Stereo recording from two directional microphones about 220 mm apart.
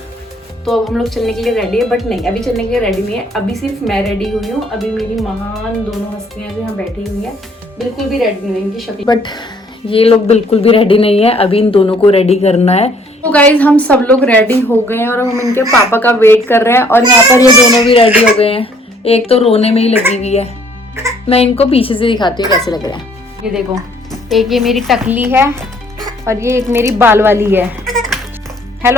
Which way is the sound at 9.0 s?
20° left (ahead or behind).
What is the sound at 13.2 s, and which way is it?
A woman's voice, 5° left (ahead or behind).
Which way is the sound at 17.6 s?
25° left (ahead or behind).